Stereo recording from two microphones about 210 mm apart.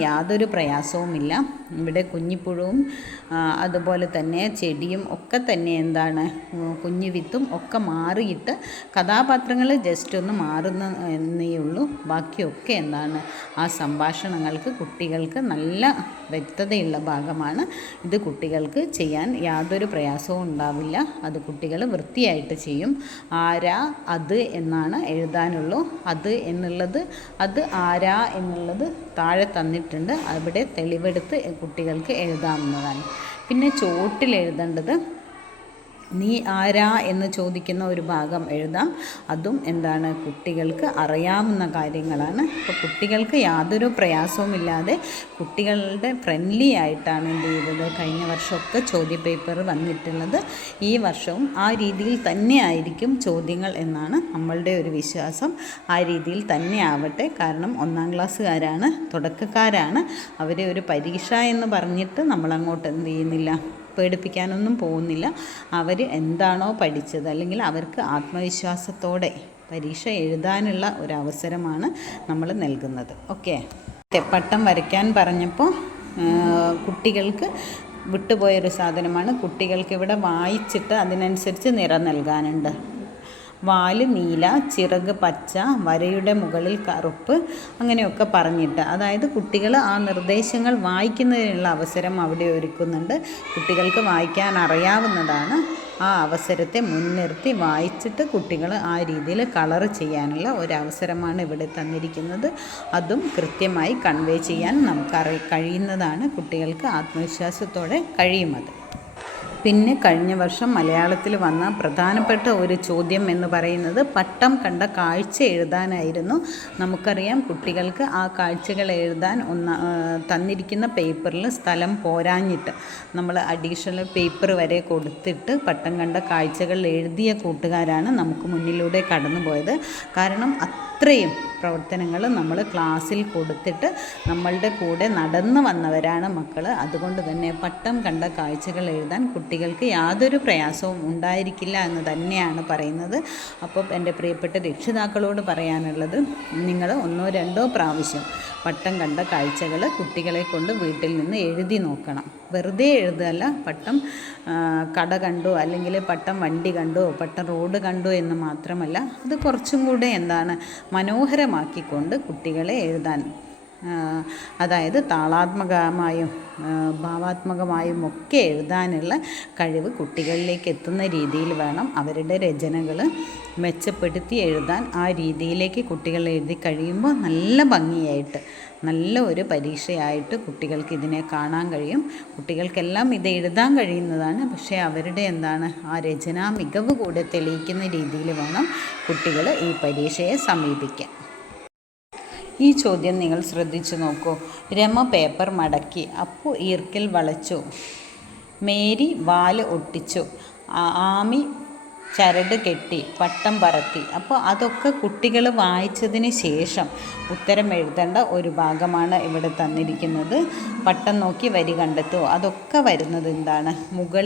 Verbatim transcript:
യാതൊരു പ്രയാസവുമില്ല. ഇവിടെ കുഞ്ഞിപ്പുഴുവും അതുപോലെ തന്നെ ചെടിയും ഒക്കെ തന്നെ എന്താണ് കുഞ്ഞു വിത്തും ഒക്കെ മാറിയിട്ട് കഥാപാത്രങ്ങൾ ജസ്റ്റ് ഒന്ന് മാറുന്ന എന്നേ ഉള്ളൂ. ബാക്കിയൊക്കെ എന്താണ് ആ സംഭാഷണങ്ങൾക്ക് കുട്ടികൾക്ക് നല്ല വ്യക്തതയുള്ള ഭാഗമാണ്. ഇത് കുട്ടികൾക്ക് ചെയ്യാൻ യാതൊരു പ്രയാസവും ഉണ്ടാവില്ല. അത് കുട്ടികൾ വൃത്തിയായിട്ട് ചെയ്യും. ആരാ അത് എന്നാണ് എഴുതാനുള്ളൂ. അത് എന്നുള്ളത് അത് ആരാ എന്നുള്ളത് താഴെ തന്നിട്ടുണ്ട്. അവിടെ തെളിവെടുത്ത് കുട്ടികൾക്ക് എഴുതാവുന്നതാണ്. പിന്നെ ചോട്ടിൽ എഴുതേണ്ടത് നീ ആരാ എന്ന് ചോദിക്കുന്ന ഒരു ഭാഗം എഴുതാം. അതും എന്താണ് കുട്ടികൾക്ക് അറിയാവുന്ന കാര്യങ്ങളാണ്. അപ്പോൾ കുട്ടികൾക്ക് യാതൊരു പ്രയാസവുമില്ലാതെ കുട്ടികളുടെ ഫ്രണ്ട്ലി ആയിട്ടാണ് എന്ത് ചെയ്തത് കഴിഞ്ഞ വർഷമൊക്കെ ചോദ്യ പേപ്പർ വന്നിട്ടുള്ളത്. ഈ വർഷവും ആ രീതിയിൽ തന്നെ ആയിരിക്കും ചോദ്യങ്ങൾ എന്നാണ് നമ്മളുടെ ഒരു വിശ്വാസം. ആ രീതിയിൽ തന്നെ ആവട്ടെ. കാരണം ഒന്നാം ക്ലാസ്സുകാരാണ്, തുടക്കക്കാരാണ്. അവരെ ഒരു പരീക്ഷ എന്ന് പറഞ്ഞിട്ട് നമ്മളങ്ങോട്ട് എന്ത് ചെയ്യുന്നില്ല, പേടിപ്പിക്കാനൊന്നും പോകുന്നില്ല. അവർ എന്താണോ പഠിച്ചത് അല്ലെങ്കിൽ അവർക്ക് ആത്മവിശ്വാസത്തോടെ പരീക്ഷ എഴുതാനുള്ള ഒരു അവസരമാണ് നമ്മൾ നൽകുന്നത്. ഓക്കെ, പട്ടം വരയ്ക്കാൻ പറഞ്ഞപ്പോൾ കുട്ടികൾക്ക് വിട്ടുപോയൊരു സാധനമാണ്. കുട്ടികൾക്ക് ഇവിടെ വായിച്ചിട്ട് അതിനനുസരിച്ച് നിറം നൽകാനുണ്ട്. വാല് നീല, ചിറക് പച്ച, വരയുടെ മുകളിൽ കറുപ്പ്, അങ്ങനെയൊക്കെ പറഞ്ഞിട്ട് അതായത് കുട്ടികൾ ആ നിർദ്ദേശങ്ങൾ വായിക്കുന്നതിനുള്ള അവസരം അവിടെ ഒരുക്കുന്നുണ്ട്. കുട്ടികൾക്ക് വായിക്കാൻ അറിയാവുന്നതാണ്. ആ അവസരത്തെ മുൻനിർത്തി വായിച്ചിട്ട് കുട്ടികൾ ആ രീതിയിൽ കളർ ചെയ്യാനുള്ള ഒരവസരമാണ് ഇവിടെ തന്നിരിക്കുന്നത്. അതും കൃത്യമായി കൺവേ ചെയ്യാൻ നമുക്ക് കഴിയുന്നതാണ്. കുട്ടികൾക്ക് ആത്മവിശ്വാസത്തോടെ കഴിയുമത്. പിന്നെ കഴിഞ്ഞ വർഷം മലയാളത്തിൽ വന്ന പ്രധാനപ്പെട്ട ഒരു ചോദ്യം എന്ന് പറയുന്നത് പട്ടം കണ്ട കാഴ്ച എഴുതാനായിരുന്നു. നമുക്കറിയാം കുട്ടികൾക്ക് ആ കാഴ്ചകൾ എഴുതാൻ ഒന്ന് തന്നിരിക്കുന്ന പേപ്പറിൽ സ്ഥലം പോരാഞ്ഞിട്ട് നമ്മൾ അഡീഷണൽ പേപ്പർ വരെ കൊടുത്തിട്ട് പട്ടം കണ്ട കാഴ്ചകൾ എഴുതിയ കൂട്ടുകാരാണ് നമുക്ക് മുന്നിലൂടെ കടന്നു പോയത്. കാരണം അത്രയും പ്രവർത്തനങ്ങൾ നമ്മൾ ക്ലാസ്സിൽ കൊടുത്തിട്ട് നമ്മളുടെ കൂടെ നടന്നു വന്നവരാണ് മക്കൾ. അതുകൊണ്ട് തന്നെ പട്ടം കണ്ട കാഴ്ചകൾ എഴുതാൻ കുട്ടികൾക്ക് യാതൊരു പ്രയാസവും ഉണ്ടായിരിക്കില്ല എന്ന് തന്നെയാണ് പറയുന്നത്. അപ്പോൾ എൻ്റെ പ്രിയപ്പെട്ട രക്ഷിതാക്കളോട് പറയാനുള്ളത്, നിങ്ങൾ ഒന്നോ രണ്ടോ പ്രാവശ്യം പട്ടം കണ്ട കാഴ്ചകൾ കുട്ടികളെ കൊണ്ട് വീട്ടിൽ നിന്ന് എഴുതി നോക്കണം. വെറുതെ എഴുതല്ല, പട്ടം കട കണ്ടു അല്ലെങ്കിൽ പട്ടം വണ്ടി കണ്ടു, പട്ടം റോഡ് കണ്ടു എന്ന് മാത്രമല്ല, അത് കുറച്ചും കൂടെ എന്താണ് മനോഹരമാക്കിക്കൊണ്ട് കുട്ടികളെ എഴുതാൻ, അതായത് താളാത്മകമായും ഭാവാത്മകമായും ഒക്കെ എഴുതാനുള്ള കഴിവ് കുട്ടികളിലേക്ക് എത്തുന്ന രീതിയിൽ വേണം അവരുടെ രചനകൾ മെച്ചപ്പെടുത്തി എഴുതാൻ. ആ രീതിയിലേക്ക് കുട്ടികൾ എഴുതി കഴിയുമ്പോൾ നല്ല ഭംഗിയായിട്ട് നല്ല ഒരു പരീക്ഷയായിട്ട് കുട്ടികൾക്ക് ഇതിനെ കാണാൻ കഴിയും. കുട്ടികൾക്കെല്ലാം ഇത് എഴുതാൻ കഴിയുന്നതാണ്. പക്ഷേ അവരുടെ എന്താണ് ആ രചനാ മികവ് കൂടെ തെളിയിക്കുന്ന രീതിയിൽ വേണം കുട്ടികൾ ഈ പരീക്ഷയെ സമീപിക്കാൻ. ഈ ചോദ്യം നിങ്ങൾ ശ്രദ്ധിച്ചു നോക്കൂ. രമ പേപ്പർ മടക്കി, അപ്പു ഈർക്കിൽ വളച്ചു, മേരി വാല് ഒട്ടിച്ചു, ആമി ചരട് കെട്ടി, പട്ടം പറത്തി. അപ്പോൾ അതൊക്കെ കുട്ടികൾ വായിച്ചതിന് ശേഷം ഉത്തരം എഴുതേണ്ട ഒരു ഭാഗമാണ് ഇവിടെ തന്നിരിക്കുന്നത്. പട്ടം നോക്കി വരി കണ്ടെത്തൂ. അതൊക്കെ വരുന്നത് എന്താണ് മുകളിൽ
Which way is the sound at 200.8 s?
50° left (ahead or behind).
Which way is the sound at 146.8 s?
Centre (ahead or behind).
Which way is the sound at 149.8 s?
Centre (ahead or behind).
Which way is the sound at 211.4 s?
5° left (ahead or behind).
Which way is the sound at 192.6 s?
5° right (ahead or behind).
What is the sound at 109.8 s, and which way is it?
A woman's voice, 5° left (ahead or behind).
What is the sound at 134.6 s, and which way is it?
A woman's voice, 5° left (ahead or behind).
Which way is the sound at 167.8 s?
Centre (ahead or behind).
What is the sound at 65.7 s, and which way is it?
A woman's voice, 5° left (ahead or behind).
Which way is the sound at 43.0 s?
5° left (ahead or behind).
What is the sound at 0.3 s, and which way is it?
A woman's voice, 5° left (ahead or behind).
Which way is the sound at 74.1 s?
Centre (ahead or behind).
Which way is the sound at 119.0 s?
5° left (ahead or behind).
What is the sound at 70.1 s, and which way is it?
A woman's voice, 5° left (ahead or behind).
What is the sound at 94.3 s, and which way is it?
A woman's voice, 5° left (ahead or behind).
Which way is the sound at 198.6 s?
50° left (ahead or behind).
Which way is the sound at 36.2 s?
5° left (ahead or behind).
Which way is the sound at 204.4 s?
Centre (ahead or behind).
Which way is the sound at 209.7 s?
5° left (ahead or behind).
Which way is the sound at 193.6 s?
45° left (ahead or behind).